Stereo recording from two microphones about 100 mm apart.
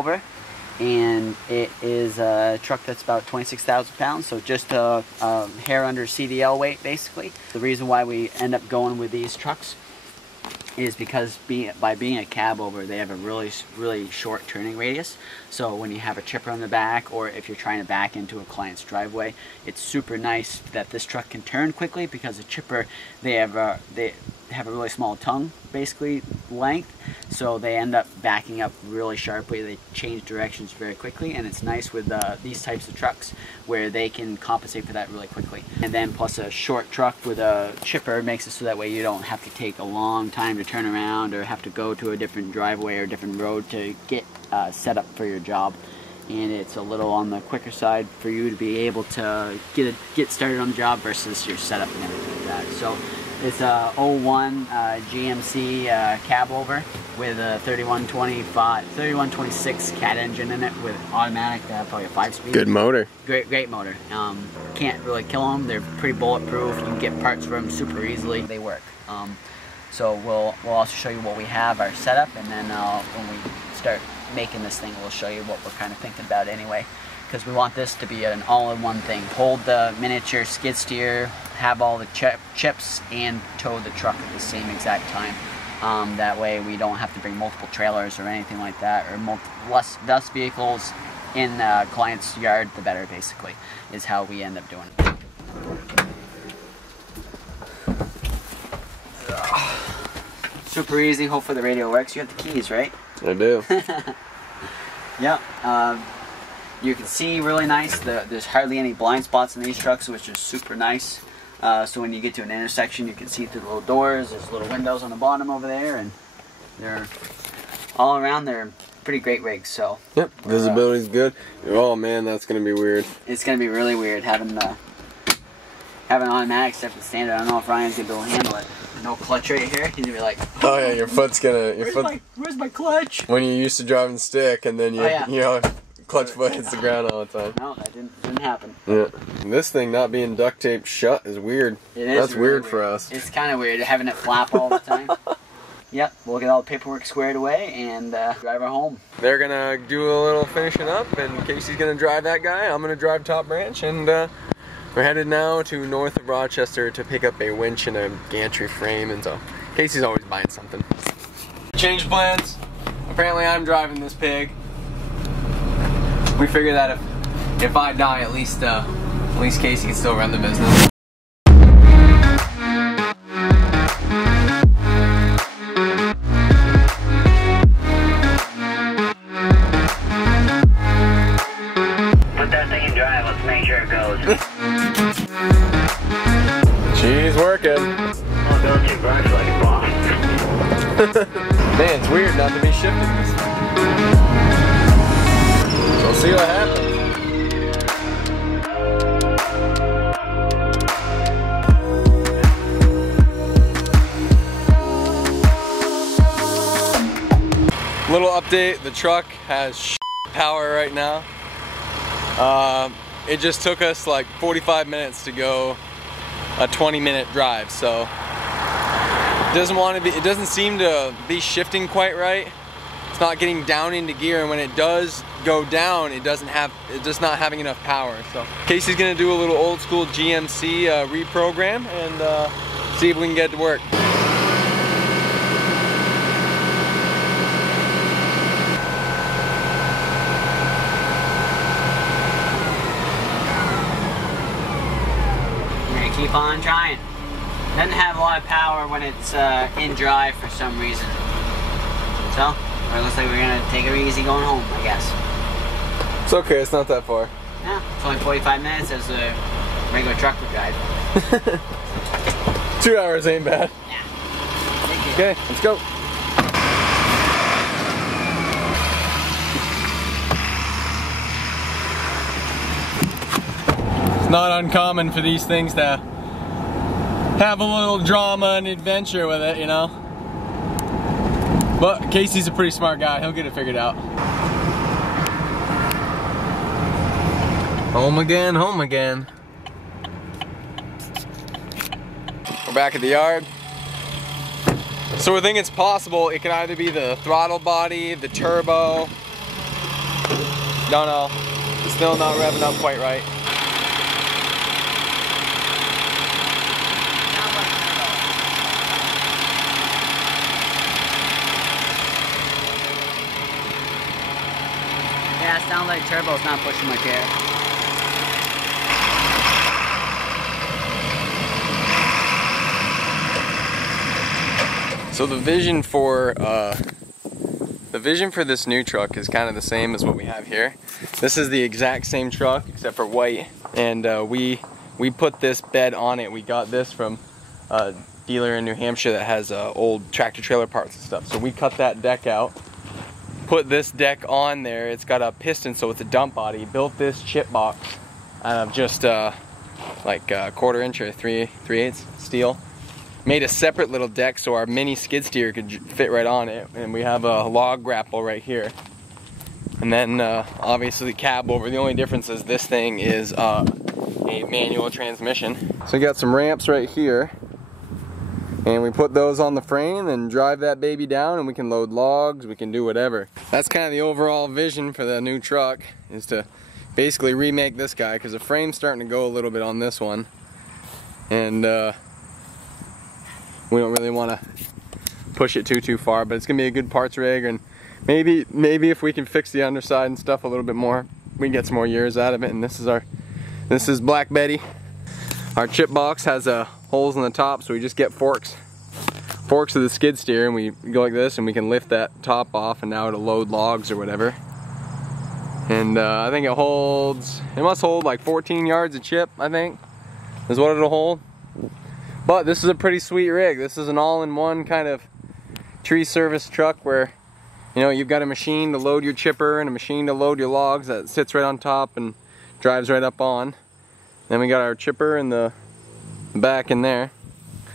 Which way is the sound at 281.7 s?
Centre (ahead or behind).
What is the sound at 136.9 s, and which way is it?
Speech, 5° right (ahead or behind).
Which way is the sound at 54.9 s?
20° left (ahead or behind).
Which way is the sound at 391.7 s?
10° right (ahead or behind).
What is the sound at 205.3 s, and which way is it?
Music, centre (ahead or behind).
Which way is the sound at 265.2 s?
15° right (ahead or behind).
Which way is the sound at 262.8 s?
20° right (ahead or behind).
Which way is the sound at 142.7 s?
35° right (ahead or behind).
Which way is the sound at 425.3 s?
10° left (ahead or behind).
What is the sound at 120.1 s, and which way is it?
Speech, 30° right (ahead or behind).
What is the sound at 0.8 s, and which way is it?
Speech, 20° left (ahead or behind).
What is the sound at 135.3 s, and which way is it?
Speech, 25° right (ahead or behind).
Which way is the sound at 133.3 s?
20° right (ahead or behind).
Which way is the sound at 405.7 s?
15° right (ahead or behind).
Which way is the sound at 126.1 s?
25° right (ahead or behind).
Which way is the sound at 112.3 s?
20° left (ahead or behind).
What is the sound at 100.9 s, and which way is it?
Speech, centre (ahead or behind).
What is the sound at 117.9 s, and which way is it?
Speech, 5° left (ahead or behind).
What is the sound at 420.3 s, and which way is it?
Speech, 30° right (ahead or behind).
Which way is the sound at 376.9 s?
40° right (ahead or behind).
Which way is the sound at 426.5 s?
25° right (ahead or behind).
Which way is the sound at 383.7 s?
50° right (ahead or behind).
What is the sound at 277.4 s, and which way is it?
Speech, 5° left (ahead or behind).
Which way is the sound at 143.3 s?
Centre (ahead or behind).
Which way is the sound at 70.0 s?
15° left (ahead or behind).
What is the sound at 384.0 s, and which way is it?
Speech, 35° right (ahead or behind).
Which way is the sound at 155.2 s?
15° right (ahead or behind).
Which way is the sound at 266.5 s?
Centre (ahead or behind).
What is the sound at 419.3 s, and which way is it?
Speech, 5° left (ahead or behind).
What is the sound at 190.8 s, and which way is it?
Speech, centre (ahead or behind).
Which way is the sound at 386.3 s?
Centre (ahead or behind).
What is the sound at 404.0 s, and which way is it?
Speech, 10° right (ahead or behind).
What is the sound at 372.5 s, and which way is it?
Speech, 5° right (ahead or behind).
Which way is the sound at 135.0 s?
Centre (ahead or behind).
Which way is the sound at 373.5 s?
45° right (ahead or behind).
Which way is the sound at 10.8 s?
10° left (ahead or behind).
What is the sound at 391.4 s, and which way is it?
Speech, 25° right (ahead or behind).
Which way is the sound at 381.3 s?
45° right (ahead or behind).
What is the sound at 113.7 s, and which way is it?
Speech, 30° right (ahead or behind).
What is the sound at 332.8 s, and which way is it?
Speech, 15° left (ahead or behind).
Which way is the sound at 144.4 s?
20° right (ahead or behind).